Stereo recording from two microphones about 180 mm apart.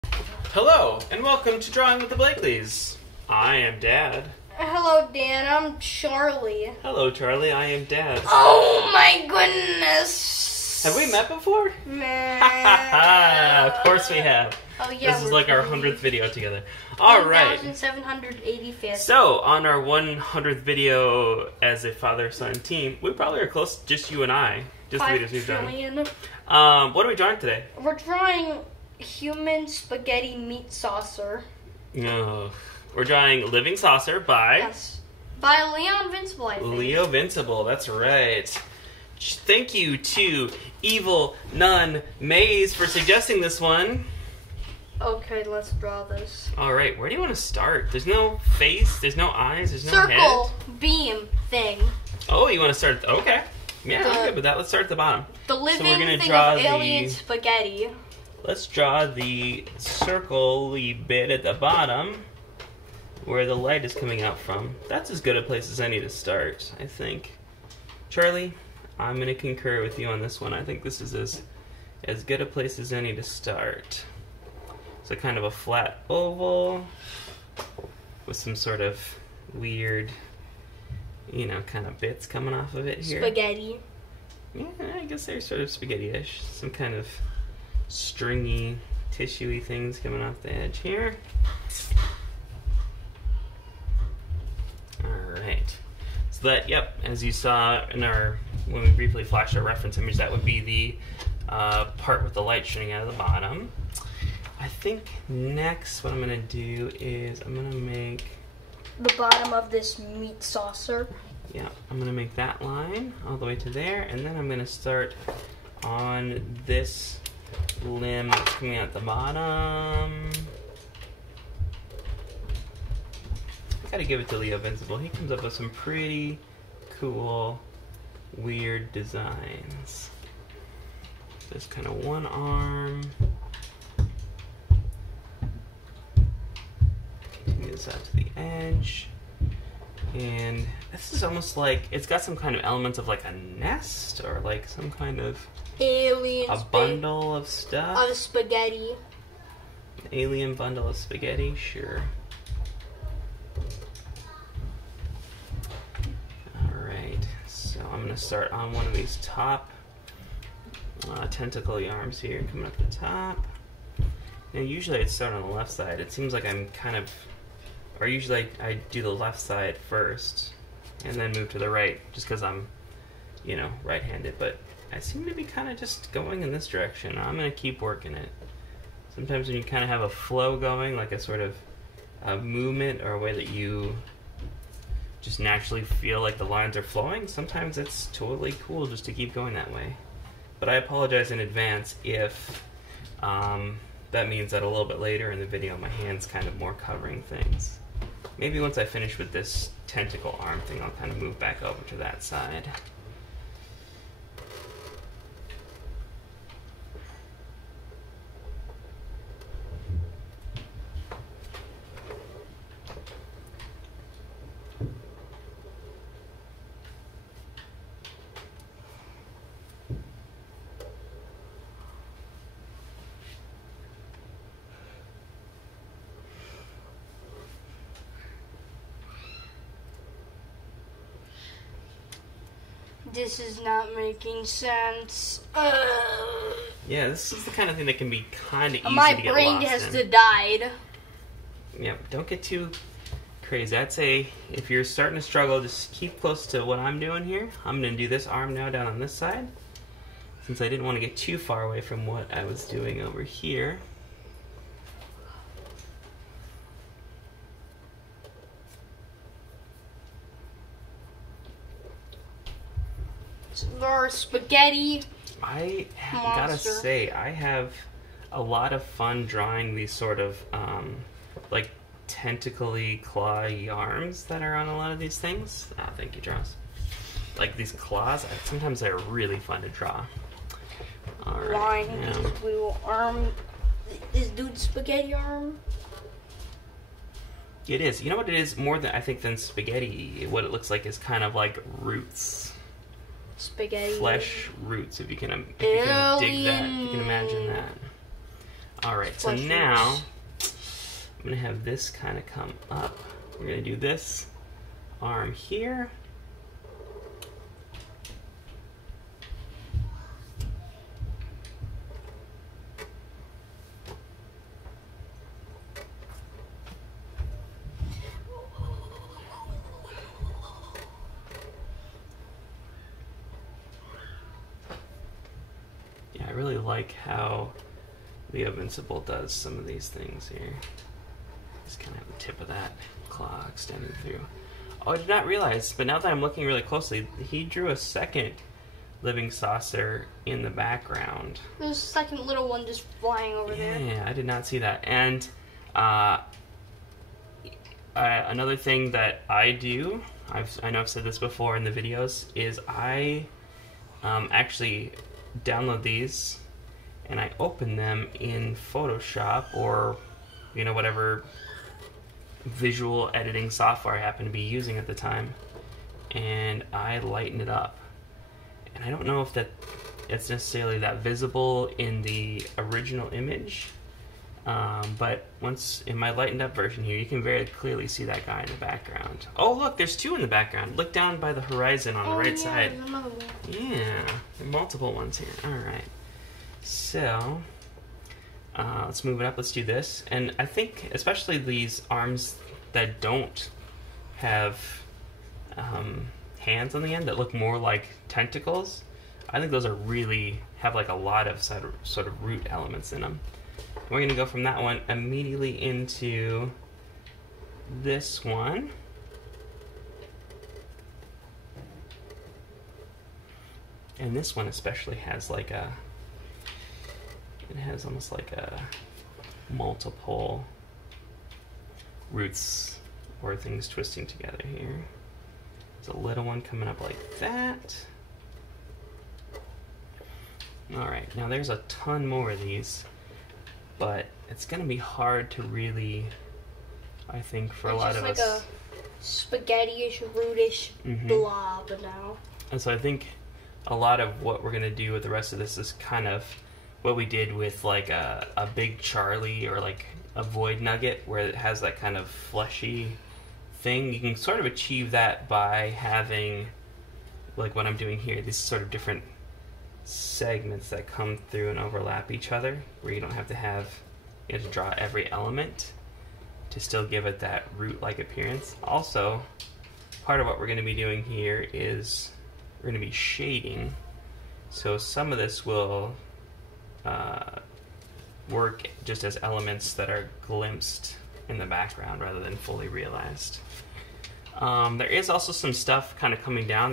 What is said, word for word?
Hello, and welcome to Drawing with the Blakeleys. I am Dad. Hello, Dan. I'm Charlie. Hello, Charlie. I am Dad. Oh, my goodness. Have we met before? Nah. Of course we have. Oh, yeah. This is like our hundredth video together. All right. one thousand seven hundred eighty-fifth. So, on our one hundredth video as a father-son team, we probably are close to just you and I. Just Five the videos we've trillion. done. Um, what are we drawing today? We're drawing human spaghetti meat saucer. No. We're drawing Living Saucer by... Yes. By Leo Invincible, I think. Leo Invincible, that's right. Thank you to Evil Nun Maze for suggesting this one. Okay, let's draw this. Alright, where do you want to start? There's no face, there's no eyes, there's no Circle, head. Circle, beam thing. Oh, you want to start... Okay. Yeah, the, I'm good with that. Let's start at the bottom. The living so we're gonna thing draw of alien the, spaghetti. Let's draw the circle-y bit at the bottom where the light is coming out from. That's as good a place as any to start, I think. Charlie, I'm going to concur with you on this one. I think this is as, as good a place as any to start. So kind of a flat oval with some sort of weird, you know, kind of bits coming off of it here. Spaghetti. Yeah, I guess they're sort of spaghetti-ish. Some kind of stringy, tissuey things coming off the edge here. Alright. So that, yep, as you saw in our, when we briefly flashed our reference image, that would be the uh, part with the light shining out of the bottom. I think next what I'm going to do is I'm going to make... the bottom of this meat saucer. Yeah, I'm going to make that line all the way to there, and then I'm going to start on this limb that's coming out the bottom. I gotta give it to Leo Invincible. He comes up with some pretty cool, weird designs. There's kind of one arm. Continue this out to the edge. And this is almost like, it's got some kind of elements of like a nest or like some kind of alien a bundle of stuff. Of spaghetti. Alien bundle of spaghetti, sure. Alright, so I'm going to start on one of these top uh, tentacle arms here, coming up the top. Now usually I'd start on the left side. It seems like I'm kind of, or usually I, I do the left side first and then move to the right just because I'm, you know, right-handed, but I seem to be kind of just going in this direction. I'm going to keep working it. Sometimes when you kind of have a flow going, like a sort of a movement or a way that you just naturally feel like the lines are flowing, sometimes it's totally cool just to keep going that way. But I apologize in advance if um, that means that a little bit later in the video my hand's kind of more covering things. Maybe once I finish with this tentacle arm thing, I'll kind of move back over to that side. This is not making sense. Uh, yeah, this is the kind of thing that can be kind of easy to get lost in. My brain has died. Yeah, don't get too crazy. I'd say if you're starting to struggle, just keep close to what I'm doing here. I'm going to do this arm now down on this side, since I didn't want to get too far away from what I was doing over here. It's our spaghetti I have, gotta say, I have a lot of fun drawing these sort of, um, like, tentacly, clawy arms that are on a lot of these things. Ah, thank you, Joss. Like, these claws, sometimes they're really fun to draw. Alright. Yeah. These little arm, this dude's spaghetti arm. It is. You know what it is? More than, I think, than spaghetti, what it looks like is kind of like roots. Spaghetti. Flesh roots, if you can, if you can dig that, if you can imagine that. Alright, so now, I'm going to have this kind of come up. We're going to do this arm here. Yeah, I really like how Leo Invincible does some of these things here. Just kind of have the tip of that claw extending through. Oh, I did not realize, but now that I'm looking really closely, he drew a second living saucer in the background. There's a second little one just flying over yeah, there. Yeah, I did not see that. And uh, uh, another thing that I do, I've, I know I've said this before in the videos, is I um, actually download these and I open them in Photoshop or, you know, whatever visual editing software I happen to be using at the time, and I lighten it up. And I don't know if that it's necessarily that visible in the original image, um, but once in my lightened up version here, you can very clearly see that guy in the background. Oh, look, there's two in the background. Look down by the horizon on oh, the right yeah, side. There's another one. Yeah, there are multiple ones here. All right. So, uh, let's move it up. Let's do this. And I think, especially these arms that don't have um, hands on the end, that look more like tentacles, I think those are really, have like a lot of sort of, sort of root elements in them. We're going to go from that one immediately into this one. And this one especially has like a, it has almost like a multiple roots or things twisting together here. There's a little one coming up like that. Alright, now there's a ton more of these, but it's going to be hard to really, I think, for it's a lot of like us. It's like a spaghetti-ish, rootish mm-hmm. blob now. And so I think a lot of what we're going to do with the rest of this is kind of what we did with like a, a Big Charlie or like a Void Nugget, where it has that kind of fleshy thing. You can sort of achieve that by having, like what I'm doing here, these sort of different segments that come through and overlap each other, where you don't have to have, you have to draw every element to still give it that root-like appearance. Also, part of what we're going to be doing here is we're going to be shading. So some of this will uh, work just as elements that are glimpsed in the background rather than fully realized. Um, there is also some stuff kind of coming down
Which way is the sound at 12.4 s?
45° left (ahead or behind).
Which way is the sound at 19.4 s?
40° left (ahead or behind).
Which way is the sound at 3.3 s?
45° left (ahead or behind).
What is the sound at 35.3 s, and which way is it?
Speech, centre (ahead or behind).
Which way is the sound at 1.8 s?
45° left (ahead or behind).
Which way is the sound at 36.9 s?
40° left (ahead or behind).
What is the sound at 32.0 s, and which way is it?
Speech, 45° left (ahead or behind).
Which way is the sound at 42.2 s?
40° left (ahead or behind).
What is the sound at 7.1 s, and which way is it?
Speech, 35° left (ahead or behind).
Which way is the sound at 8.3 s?
Centre (ahead or behind).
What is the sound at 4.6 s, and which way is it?
Speech, centre (ahead or behind).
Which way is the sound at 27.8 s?
Centre (ahead or behind).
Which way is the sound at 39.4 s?
55° left (ahead or behind).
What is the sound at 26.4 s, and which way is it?
Speech, 45° left (ahead or behind).